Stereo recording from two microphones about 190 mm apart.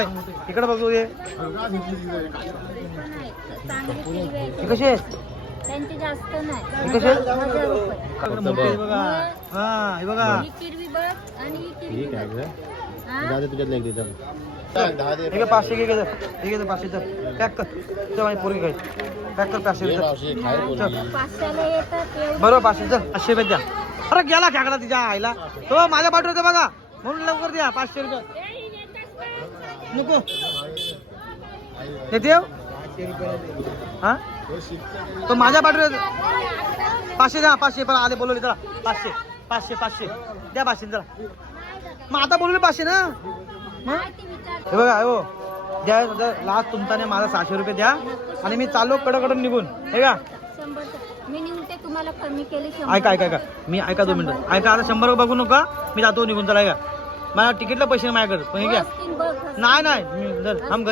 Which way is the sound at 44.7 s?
15° right (ahead or behind).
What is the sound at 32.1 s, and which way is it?
A man's voice, 15° right (ahead or behind).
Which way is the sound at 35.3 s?
15° right (ahead or behind).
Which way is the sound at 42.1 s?
10° right (ahead or behind).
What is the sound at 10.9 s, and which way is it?
Speech, 55° right (ahead or behind).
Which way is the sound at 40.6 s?
10° right (ahead or behind).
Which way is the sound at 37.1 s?
15° right (ahead or behind).